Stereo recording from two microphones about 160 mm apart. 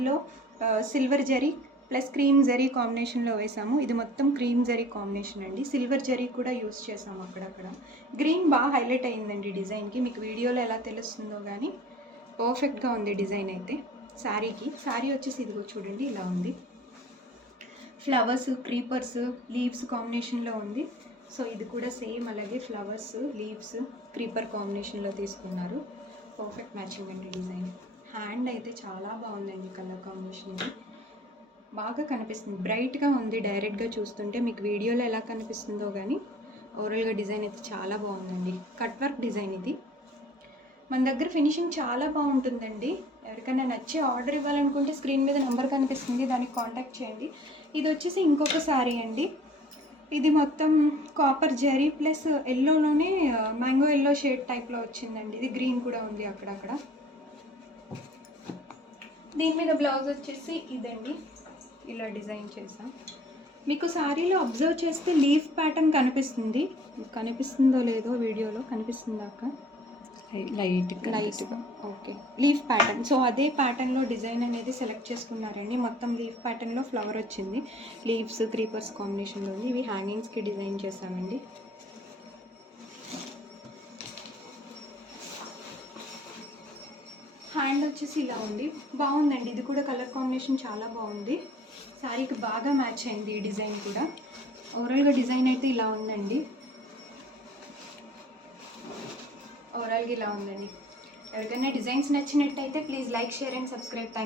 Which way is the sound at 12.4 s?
80° right.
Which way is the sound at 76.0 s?
40° right (ahead or behind).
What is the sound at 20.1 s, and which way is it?
A woman's voice, 35° right (ahead or behind).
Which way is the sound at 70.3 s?
25° left (ahead or behind).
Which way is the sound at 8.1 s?
60° right (ahead or behind).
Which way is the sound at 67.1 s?
25° right (ahead or behind).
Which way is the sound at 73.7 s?
45° right (ahead or behind).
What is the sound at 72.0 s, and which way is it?
A woman's voice, 25° right (ahead or behind).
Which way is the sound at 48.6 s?
35° right (ahead or behind).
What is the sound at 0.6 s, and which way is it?
A woman's voice, 50° right (ahead or behind).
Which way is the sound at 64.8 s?
40° right (ahead or behind).